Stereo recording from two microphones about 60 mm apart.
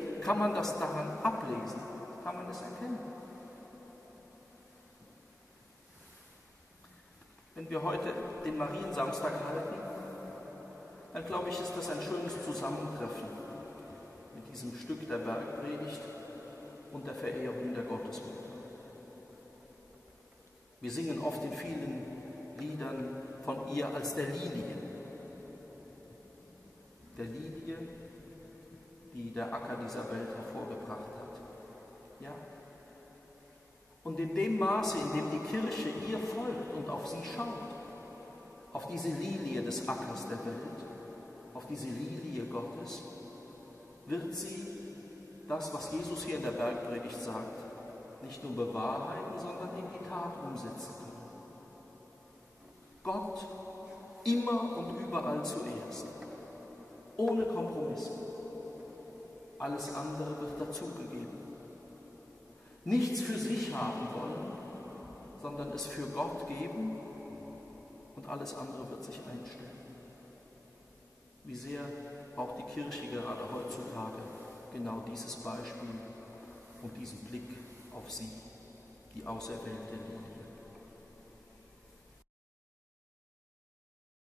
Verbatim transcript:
Kann man das daran ablesen? Kann man das erkennen? Wenn wir heute den Mariensamstag halten, dann glaube ich, ist das ein schönes Zusammentreffen mit diesem Stück der Bergpredigt und der Verehrung der Gottesmutter. Wir singen oft in vielen Liedern von ihr als der Lilie. Der Lilie, die der Acker dieser Welt hervorgebracht hat. Ja. Und in dem Maße, in dem die Kirche ihr folgt und auf sie schaut, auf diese Lilie des Ackers der Welt, auf diese Lilie Gottes, wird sie das, was Jesus hier in der Bergpredigt sagt, nicht nur bewahrheiten, sondern in die Tat umsetzen können. Gott immer und überall zuerst, ohne Kompromisse. Alles andere wird dazugegeben. Nichts für sich haben wollen, sondern es für Gott geben und alles andere wird sich einstellen. Wie sehr braucht die Kirche gerade heutzutage genau dieses Beispiel und diesen Blick auf sie, die auserwählte Linie.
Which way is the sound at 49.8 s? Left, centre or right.
Centre.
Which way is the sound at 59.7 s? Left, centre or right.
Centre.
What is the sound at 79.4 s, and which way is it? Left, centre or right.
Speech, centre.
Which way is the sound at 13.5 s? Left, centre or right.
Centre.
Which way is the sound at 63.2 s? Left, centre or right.
Centre.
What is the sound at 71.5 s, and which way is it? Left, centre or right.
Speech, centre.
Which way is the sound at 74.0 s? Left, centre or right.
Centre.